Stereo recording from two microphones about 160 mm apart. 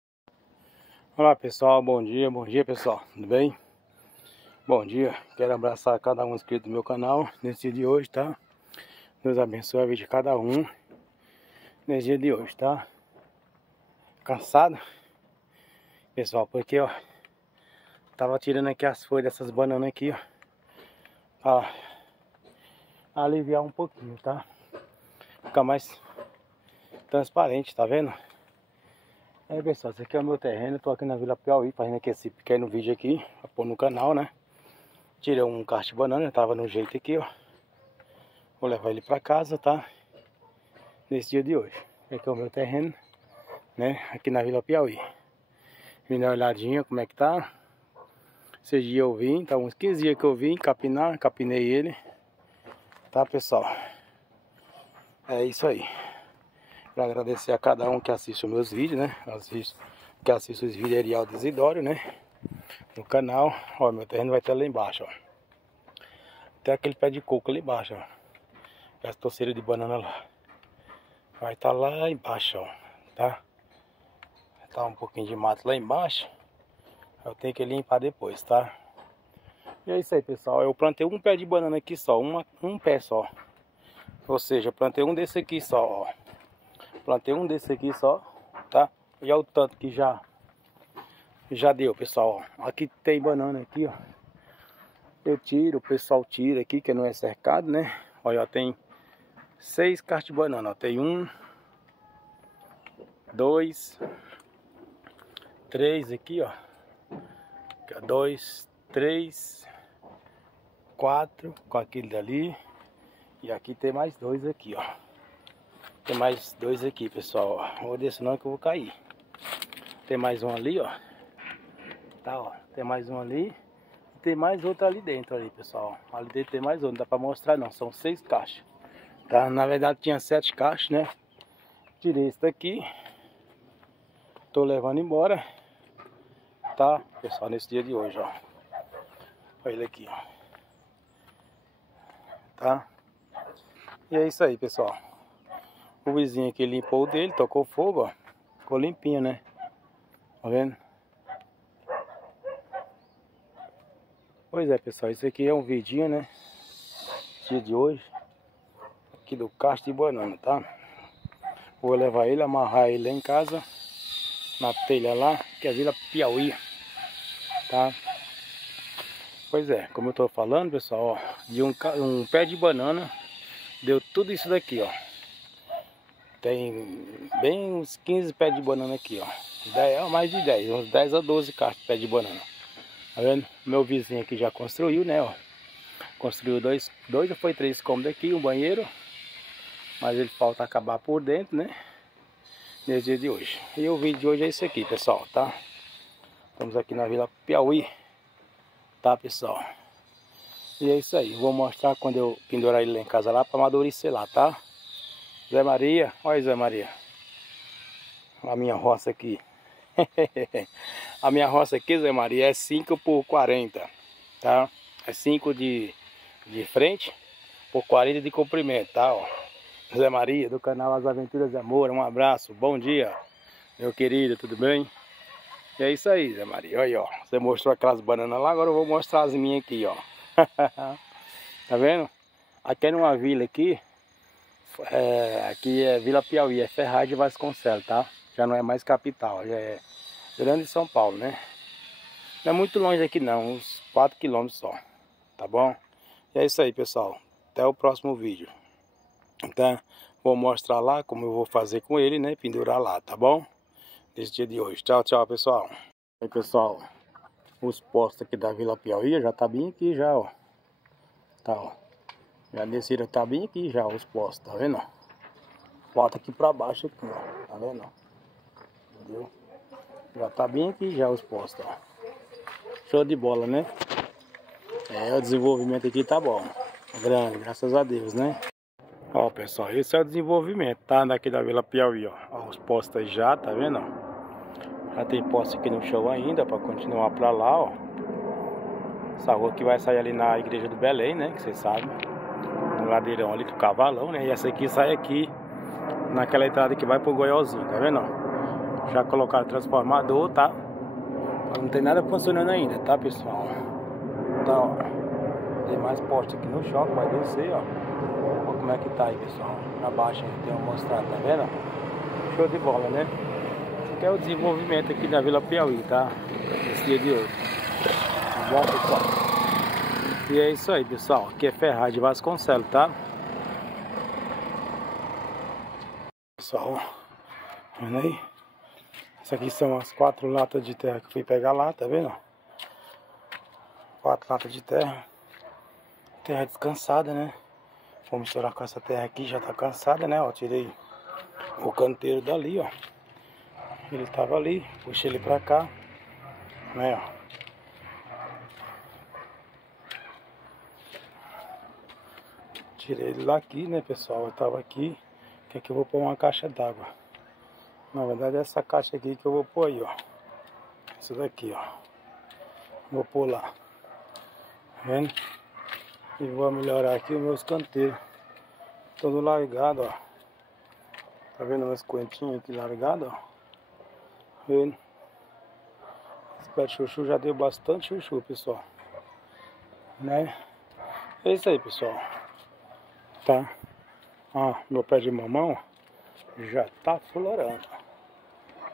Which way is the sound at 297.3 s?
Centre (ahead or behind).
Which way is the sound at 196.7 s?
10° left (ahead or behind).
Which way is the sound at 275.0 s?
Centre (ahead or behind).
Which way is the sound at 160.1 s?
10° left (ahead or behind).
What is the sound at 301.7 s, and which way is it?
Speech, 10° left (ahead or behind).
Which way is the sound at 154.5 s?
10° left (ahead or behind).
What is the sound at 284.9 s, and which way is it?
Speech, centre (ahead or behind).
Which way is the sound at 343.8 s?
5° right (ahead or behind).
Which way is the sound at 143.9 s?
Centre (ahead or behind).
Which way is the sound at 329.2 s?
5° right (ahead or behind).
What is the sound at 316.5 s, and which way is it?
Speech, 90° right.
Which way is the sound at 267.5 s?
25° right (ahead or behind).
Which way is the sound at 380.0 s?
10° right (ahead or behind).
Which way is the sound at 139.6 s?
Centre (ahead or behind).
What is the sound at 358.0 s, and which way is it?
Speech, 15° right (ahead or behind).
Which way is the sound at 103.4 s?
5° right (ahead or behind).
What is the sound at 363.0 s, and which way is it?
Speech, 10° right (ahead or behind).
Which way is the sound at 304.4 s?
5° right (ahead or behind).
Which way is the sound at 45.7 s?
5° right (ahead or behind).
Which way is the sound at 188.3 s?
20° right (ahead or behind).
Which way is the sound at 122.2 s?
15° left (ahead or behind).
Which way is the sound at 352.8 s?
10° right (ahead or behind).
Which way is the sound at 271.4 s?
25° left (ahead or behind).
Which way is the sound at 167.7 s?
10° right (ahead or behind).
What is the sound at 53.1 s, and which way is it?
Speech, 15° left (ahead or behind).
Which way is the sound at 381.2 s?
Centre (ahead or behind).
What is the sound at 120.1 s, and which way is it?
Speech, centre (ahead or behind).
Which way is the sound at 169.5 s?
10° right (ahead or behind).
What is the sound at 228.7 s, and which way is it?
Speech, centre (ahead or behind).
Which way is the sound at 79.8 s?
15° right (ahead or behind).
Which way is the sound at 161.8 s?
10° left (ahead or behind).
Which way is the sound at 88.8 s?
5° left (ahead or behind).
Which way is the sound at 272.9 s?
5° right (ahead or behind).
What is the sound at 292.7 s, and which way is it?
Speech, 5° right (ahead or behind).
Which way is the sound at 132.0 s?
20° right (ahead or behind).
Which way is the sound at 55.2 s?
15° left (ahead or behind).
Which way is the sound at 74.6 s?
Centre (ahead or behind).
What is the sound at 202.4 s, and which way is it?
Speech, centre (ahead or behind).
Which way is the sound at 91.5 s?
5° right (ahead or behind).